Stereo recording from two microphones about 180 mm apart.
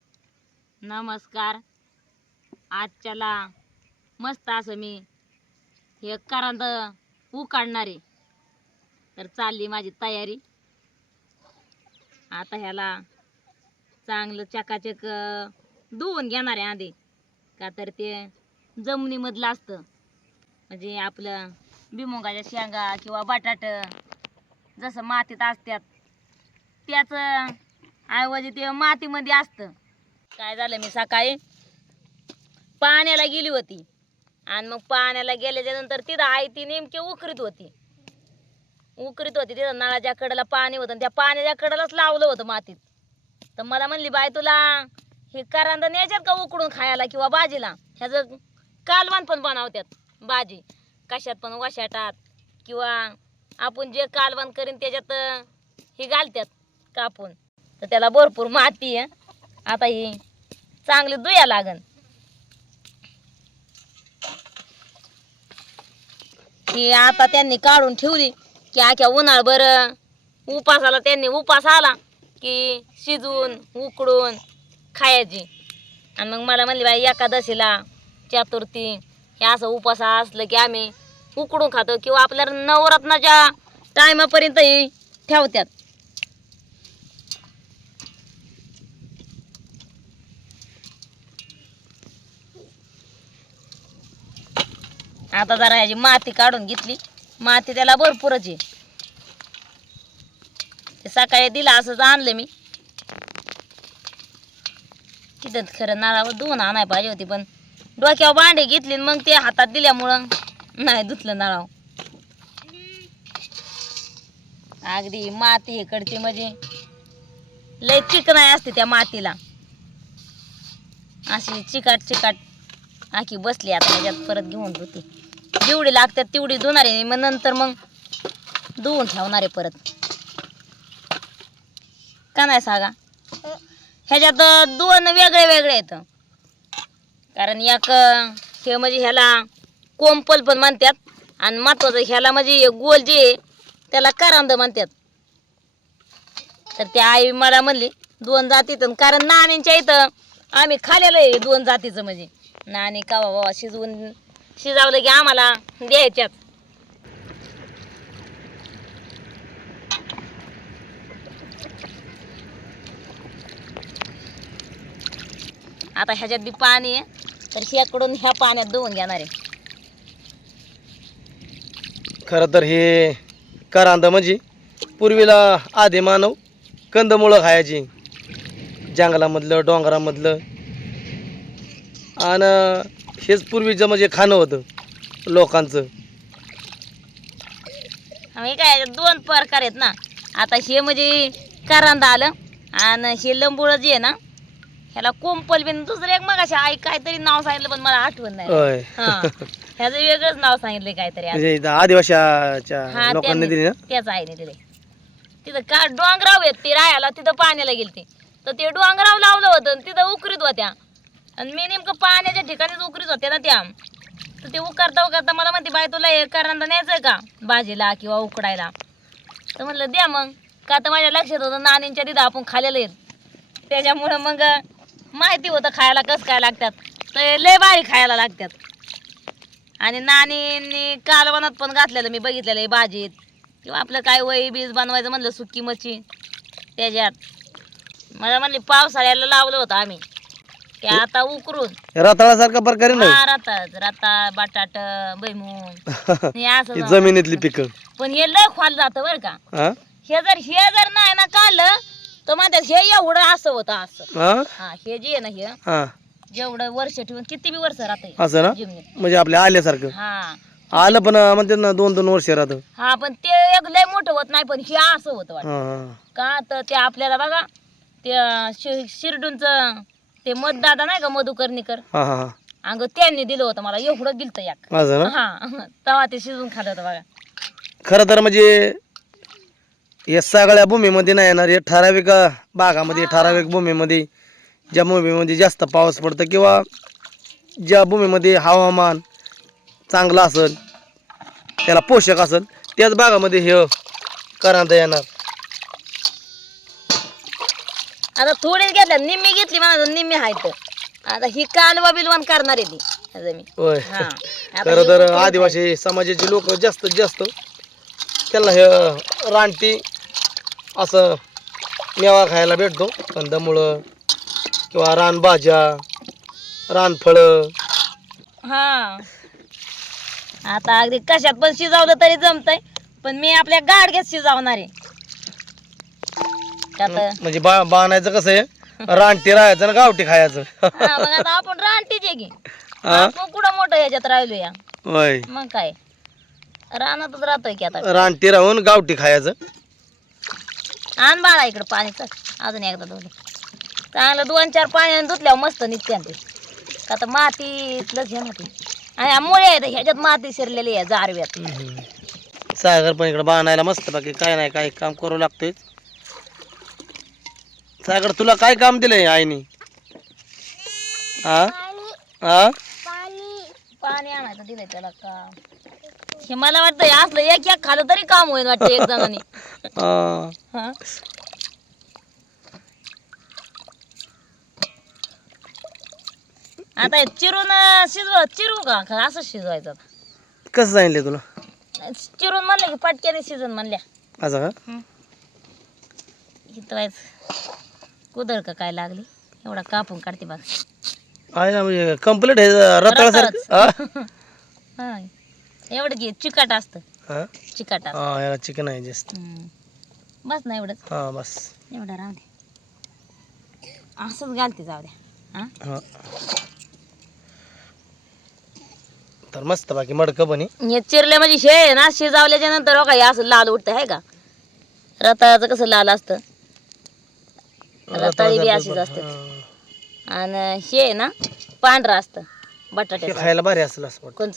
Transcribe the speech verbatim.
नमस्कार. आजच्याला मस्त असं मी हे करांद उकाडणार आहे. तर चालली माझी तयारी. आता ह्याला चांगलं चकाचक धुवून घेणार आहे आधी, का तर ते जमिनीमधलं असतं. म्हणजे आपलं भुईमुगाच्या शेंगा किंवा बटाट जसं मातीत असतात त्याच ऐवजी ते मातीमध्ये असतं. काय झालं, मी सकाळी पाण्याला गेली होती आणि मग पाण्याला गेल्याच्या नंतर तिथं आई ती नेमकी उकरीत होती उकरीत होती तिथं नळाच्या कडेला पाणी होतं. त्या पाण्याच्या कडेलाच लावलं होतं मातीत. तर मला म्हणली, बाई तुला हे करांदा न्यायच्यात का उकडून खायला किंवा भाजीला? ह्याचं कालवण पण बनवतात भाजी, कशात पण वशाटात किंवा आपण जे कालवण करीन त्याच्यात हे घालतात कापून. तर त्याला भरपूर माती आहे. आता ही चांगली धुया लागन. ही आता त्यांनी काढून ठेवली की आख्या उन्हाळभर उपासाला त्यांनी उपास आला की शिजवून उकडून खायची. आणि मग मला म्हणली, बाई एकादशीला चतुर्थी हे असं उपास असलं की आम्ही उकडून खातो किंवा आपल्या नवरत्नाच्या टायमापर्यंतही ठेवतात. आता जरा ह्याची माती काढून घेतली. माती त्याला भरपूरच आहे. ते सकाळी दिला असंच आणलं मी. तिथं खरं नाळावर धुवून आणाय पाहिजे होती, पण डोक्यावर भांडी घेतली मग ते हातात दिल्यामुळं नाही धुतलं नाळावर. अगदी माती इकडची म्हणजे लय चिकनाई असते त्या मातीला. अशी चिकाट चिकाट आखी बसली. आता त्याच्यात परत घेऊन धुते. जेवढी लागतात तेवढी धुणार आहे, मग नंतर मग धुवून ठेवणार आहे परत. का नाही सांगा? ह्याच्यात दोन वेगळे वेगळे आहेत. कारण एक हे म्हणजे ह्याला कोंपल पण म्हणतात आणि महत्वाचं ह्याला म्हणजे गोल जे त्याला करांद म्हणतात. तर त्या आई मला म्हणली दोन जातीत, कारण नाण्यांच्या इथं आम्ही खाल्लेलं आहे दोन जातीचं. म्हणजे नाणी कावा बाबा शिजवून शिजावलं की आम्हाला द्यायच्यात. आता ह्याच्यात बी पाणी आहे, तर ह्याकडून ह्या पाण्यात धुवून घेणार आहे. खरं तर हे करांद म्हणजे पूर्वीला आधी मानव कंदमुळं खायची, जंगलामधलं डोंगरामधलं. आणि हेच पूर्वीचं म्हणजे खाणं होतं लोकांचं. हे काय दोन प्रकार आहेत ना. आता हे म्हणजे करांदा आलं आणि हे लंबुळ जे आहे ना ह्याला कोंपल बिन. दुसरं एक मग अशा आई काहीतरी नाव सांगितलं पण मला आठवण नाही. ह्याचं वेगळंच नाव सांगितलं काहीतरी आदिवासीच्या लोकांनी दिली ना, त्याच आईने दिले. तिथं का डोंगराव आहेत ते राहायला, तिथं पाण्याला गेलते तर ते डोंगराव लावलं होतं तिथं उकरीत होत्या. आणि मी नेमकं पाण्याच्या ठिकाणीच उकरीत होत्या ना त्या. तर ते उकरता उकरता मला म्हणते, बाई तुला हे करांदा न्यायचं का भाजीला किंवा उकडायला? तर म्हणलं द्या मग. का तर माझ्या लक्षात होतं नानींच्या तिथं आपण खाल्लेलं आहेत. त्याच्यामुळं मग माहिती होतं खायला कसं काय लागतात, तर लय भारी खायला लागतात. आणि नानींनी कालवणात पण घातलेलं मी बघितलेलं आहे भाजीत, किंवा आपलं काय वही बीज बनवायचं म्हणलं सुकी मच्छी त्याच्यात. मला म्हणले पावसाळ्याला लावलं होतं आम्ही ते आता उकरून रताळासारखा प्रकारे नाही रताळ रताळ बटाट भुईमूग हे असं जमिनीतली पिकं. पण हे लय खाल जातं बरं का. हे जर हे जर नाही ना काढलं तर म्हणतात हे एवढं असं होतं असं. हा हे जे आहे ना हे जेवढं वर्ष ठेवून किती बी वर्ष राहते असं ना, म्हणजे आपल्या आल्यासारखं. हा आलं पण म्हणते ना दोन दोन वर्ष राहत. हा पण ते एक लय मोठं होत नाही, पण हे असं होतं वाटतं का. तर ते आपल्याला बघा ते शिरडूनच ते मतदादा नाही का मधुकर्णीकर अंग त्यांनी दिलं होतं मला, एवढं दिलं एक. हा तेव्हा ते शिजून खाल्लं होतं बघा. खरं तर म्हणजे या सगळ्या भूमीमध्ये नाही येणार, या ठराविक भागामध्ये ठराविक भूमीमध्ये ज्या भूमीमध्ये जास्त पाऊस पडतं किंवा ज्या भूमीमध्ये हवामान चांगलं असेल त्याला पोषक असेल त्याच भागामध्ये हे करांदा येणार. आता थोडीच घेतल्या निम्मी घेतली मला निम्मी आहेत. आता ही कालवा बिलवान करणार आहे ती मी. खरं तर आदिवासी समाजाचे लोक जास्तीत जास्त त्यांना हे रानटी असं मेवा खायला भेटतो. कंदमुळं किंवा रानभाज्या रानफळं. हा आता अगदी कशात पण शिजावलं तरी जमतंय, पण मी आपल्या गाडग्यात शिजावणार आहे. म्हणजे बा बाणायचं कसं आहे रानटी राहायचं ना गावठी खायचं. मग आता आपण रानटीच आहे की कुठं मोठं ह्याच्यात राहिलो या. होय मग काय रानातच राहतोय की आता रानटी राहून गावठी खायचं. आण बाळा इकडं पाणीच अजून एकदा दोन चांगलं दोन चार पाण्याने धुतल्यावर मस्त निघते ते. आता मातीतलंच हे ना ते आणि मुळे आहेत ह्याच्यात माती शिरलेली आहे जारव्यात. सागर पण इकडे बांधायला मस्त बाकी काय नाही काय काम करू लागतोय. सागर तुला काय काम दिलंय आईनी? हा हा पाणी आणायचं दिलंय त्याला काम. हे मला वाटतं असलं एक एक खालं तरी काम होईल वाटतं एक जणांनी. आता चिरून शिजव चिरू का असं शिजवायचं? कसं सांगितले तुला? चिरून म्हणलं की पटक्याने शिजून म्हणल्या असं का हितवायचं. कुदळ का काय लागली एवढा कापून काढते बघ. आहे ना म्हणजे कम्प्लीट रताळासारखं. हा एवढं की चिकट असतं चिकट असतं चिकन आहे जास्त. बस ना एवढंच. हा बस एवढं राहू दे असंच घालते जाऊ द्या. हा तर मस्त बाकी मडकं बनी हे चिरले म्हणजे शे ना शिजावल्याच्या नंतर काही असं लाल उठतं आहे का. रताळाचं कसं लाल असतं रताळी बी अशीच असते आणि हे ना पांढरं असतं बटाटे खायला भारी असलं असं कोणचं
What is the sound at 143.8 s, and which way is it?
A woman's voice, 15° left (ahead or behind).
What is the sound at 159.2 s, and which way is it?
Vehicle, 55° right (ahead or behind).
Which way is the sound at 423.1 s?
10° left (ahead or behind).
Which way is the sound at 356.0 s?
15° right (ahead or behind).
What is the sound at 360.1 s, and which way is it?
Goat, 50° left (ahead or behind).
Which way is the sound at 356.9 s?
40° left (ahead or behind).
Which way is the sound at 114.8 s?
5° right (ahead or behind).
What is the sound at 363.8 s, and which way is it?
Chicken, 55° left (ahead or behind).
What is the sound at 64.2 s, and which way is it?
Crushing, 25° right (ahead or behind).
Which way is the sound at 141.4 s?
5° right (ahead or behind).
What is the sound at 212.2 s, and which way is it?
Speech, centre (ahead or behind).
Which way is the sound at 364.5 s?
45° left (ahead or behind).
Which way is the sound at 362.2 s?
5° left (ahead or behind).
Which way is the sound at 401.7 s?
15° right (ahead or behind).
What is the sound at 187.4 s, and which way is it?
Pour, 5° left (ahead or behind).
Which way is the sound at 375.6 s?
15° right (ahead or behind).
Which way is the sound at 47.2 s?
5° right (ahead or behind).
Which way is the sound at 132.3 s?
15° left (ahead or behind).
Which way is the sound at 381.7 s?
10° right (ahead or behind).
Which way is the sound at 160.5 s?
55° right (ahead or behind).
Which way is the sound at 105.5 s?
Centre (ahead or behind).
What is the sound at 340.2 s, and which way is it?
Rowboat, 15° left (ahead or behind).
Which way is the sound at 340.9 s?
5° right (ahead or behind).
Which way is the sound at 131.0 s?
15° right (ahead or behind).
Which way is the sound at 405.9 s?
5° left (ahead or behind).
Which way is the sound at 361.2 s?
10° left (ahead or behind).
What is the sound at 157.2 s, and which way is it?
Boat, 55° right (ahead or behind).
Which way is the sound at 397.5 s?
Centre (ahead or behind).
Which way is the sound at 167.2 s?
25° left (ahead or behind).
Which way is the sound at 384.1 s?
10° left (ahead or behind).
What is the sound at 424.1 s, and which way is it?
A woman's voice, 10° right (ahead or behind).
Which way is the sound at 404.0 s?
15° right (ahead or behind).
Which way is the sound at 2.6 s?
Centre (ahead or behind).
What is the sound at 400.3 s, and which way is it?
Speech, 20° right (ahead or behind).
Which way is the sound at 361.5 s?
5° right (ahead or behind).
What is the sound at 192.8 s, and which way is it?
A man's voice, 10° left (ahead or behind).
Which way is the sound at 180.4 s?
55° left (ahead or behind).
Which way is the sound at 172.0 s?
5° left (ahead or behind).